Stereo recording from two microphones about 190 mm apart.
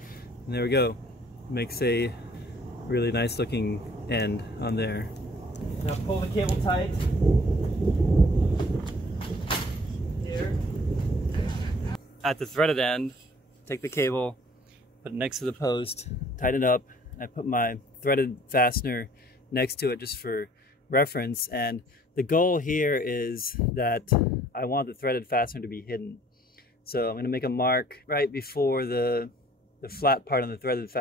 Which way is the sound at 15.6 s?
25° left (ahead or behind).